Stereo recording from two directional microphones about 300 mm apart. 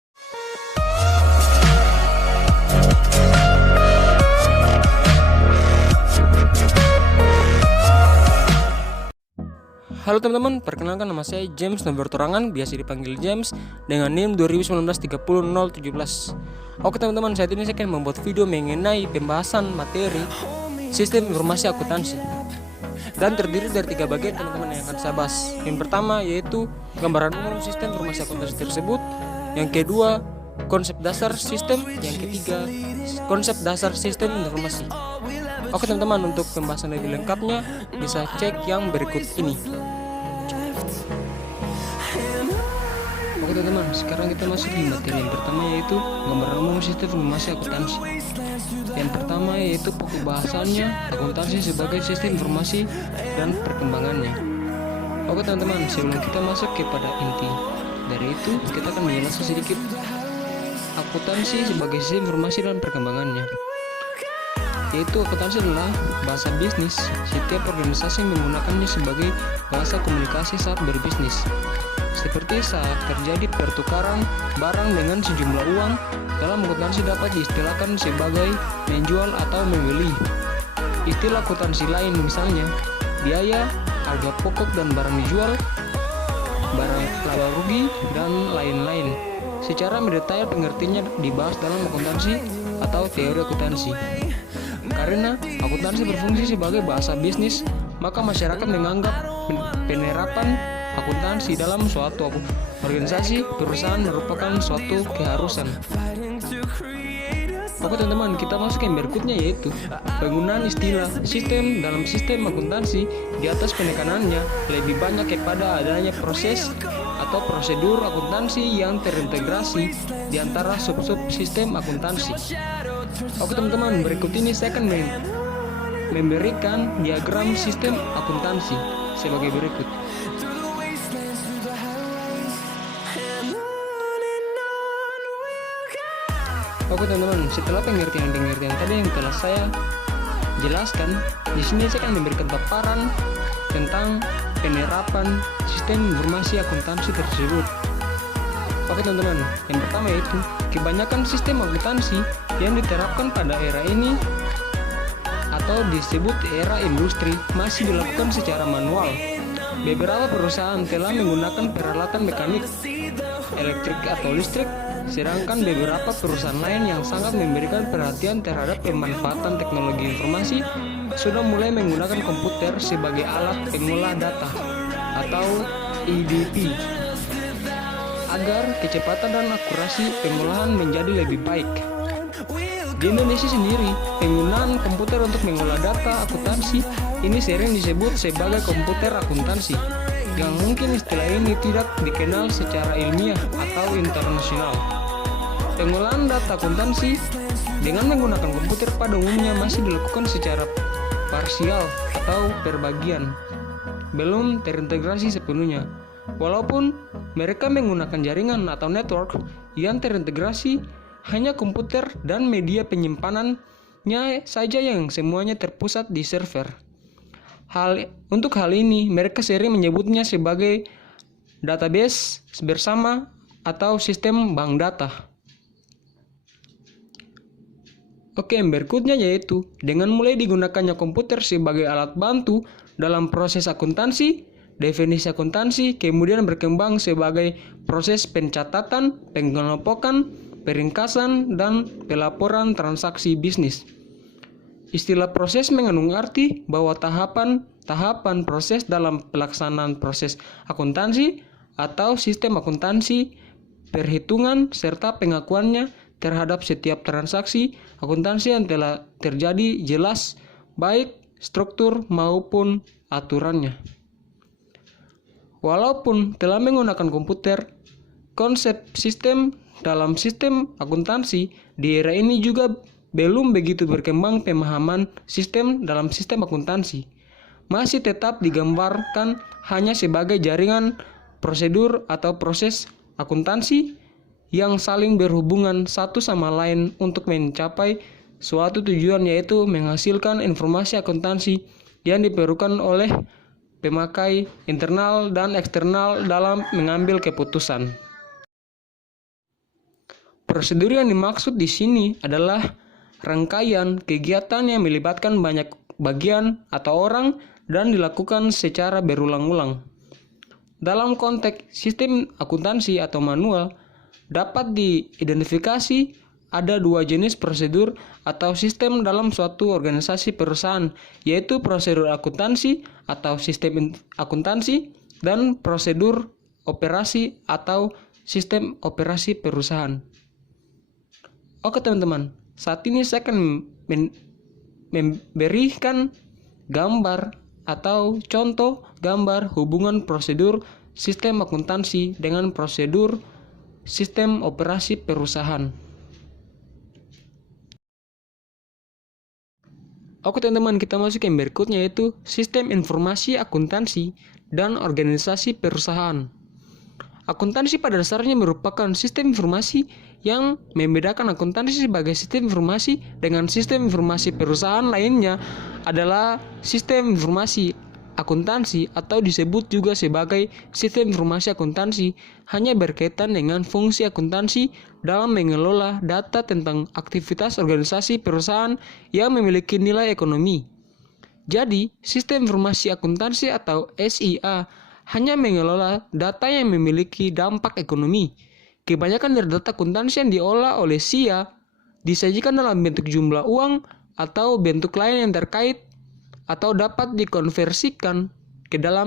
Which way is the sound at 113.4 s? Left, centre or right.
Centre.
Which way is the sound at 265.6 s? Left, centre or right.
Left.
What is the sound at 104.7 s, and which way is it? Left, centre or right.
Speech, centre.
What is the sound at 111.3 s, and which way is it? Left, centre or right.
Speech, left.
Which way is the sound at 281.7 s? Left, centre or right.
Left.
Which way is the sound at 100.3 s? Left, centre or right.
Centre.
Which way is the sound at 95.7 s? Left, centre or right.
Centre.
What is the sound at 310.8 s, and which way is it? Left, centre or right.
Speech, left.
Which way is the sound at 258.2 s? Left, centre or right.
Left.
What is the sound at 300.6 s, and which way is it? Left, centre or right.
Speech, left.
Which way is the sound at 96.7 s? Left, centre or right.
Left.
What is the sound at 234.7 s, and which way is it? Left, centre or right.
Speech, left.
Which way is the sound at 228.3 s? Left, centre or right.
Left.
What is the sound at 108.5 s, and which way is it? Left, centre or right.
Speech, left.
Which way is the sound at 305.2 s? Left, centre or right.
Left.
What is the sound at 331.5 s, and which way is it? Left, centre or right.
Speech, left.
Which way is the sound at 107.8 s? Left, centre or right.
Centre.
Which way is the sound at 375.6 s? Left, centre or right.
Left.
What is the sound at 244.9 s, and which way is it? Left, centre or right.
Speech, left.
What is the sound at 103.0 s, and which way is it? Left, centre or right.
Speech, left.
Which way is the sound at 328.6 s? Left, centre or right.
Left.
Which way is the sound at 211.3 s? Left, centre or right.
Left.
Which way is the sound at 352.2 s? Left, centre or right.
Left.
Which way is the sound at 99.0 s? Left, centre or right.
Centre.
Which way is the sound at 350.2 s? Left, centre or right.
Left.